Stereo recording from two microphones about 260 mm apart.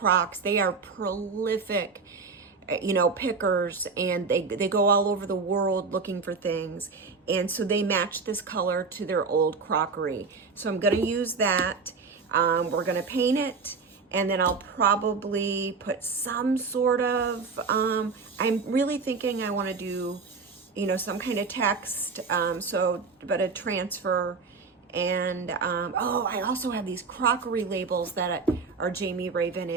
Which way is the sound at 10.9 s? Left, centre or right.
Centre.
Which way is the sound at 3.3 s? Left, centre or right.
Right.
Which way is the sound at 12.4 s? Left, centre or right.
Right.